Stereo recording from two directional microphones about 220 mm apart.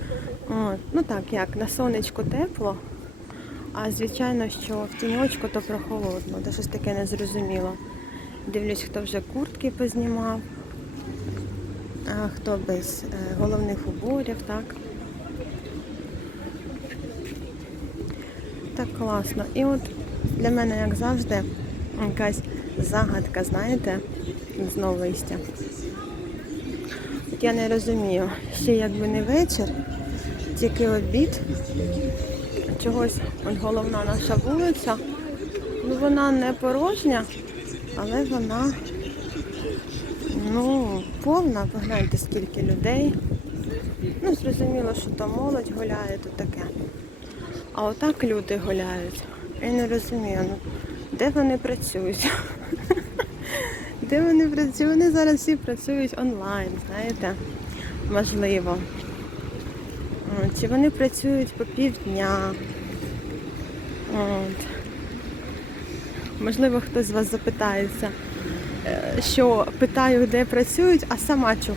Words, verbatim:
От. Ну так, як, на сонечку тепло, а звичайно, що в тіньочку то прохолодно, то щось таке незрозуміло. Дивлюсь, хто вже куртки познімав, а хто без е, головних уборів, так. Так класно. І от для мене, як завжди, якась загадка, знаєте, знову листя. От я не розумію, ще якби не вечір, тільки обід, чогось, от головна наша вулиця, ну вона не порожня, але вона, ну, повна, погляньте скільки людей. Ну, зрозуміло, що то молодь гуляє, то таке. А отак люди гуляють. Я не розумію, ну, де вони працюють? Де вони працюють? Вони зараз всі працюють онлайн, знаєте, можливо. Чи вони працюють по півдня. От. Можливо, хтось з вас запитається, що питаю, де працюють, а сама чого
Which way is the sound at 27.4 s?
5° left (ahead or behind).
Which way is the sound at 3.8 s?
5° left (ahead or behind).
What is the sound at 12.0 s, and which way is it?
A woman's voice, 15° left (ahead or behind).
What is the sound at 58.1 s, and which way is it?
Speech, 5° left (ahead or behind).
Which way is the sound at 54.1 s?
10° left (ahead or behind).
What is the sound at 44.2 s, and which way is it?
A woman's voice, 5° left (ahead or behind).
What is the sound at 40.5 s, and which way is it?
A woman's voice, 10° left (ahead or behind).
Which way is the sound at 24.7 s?
5° left (ahead or behind).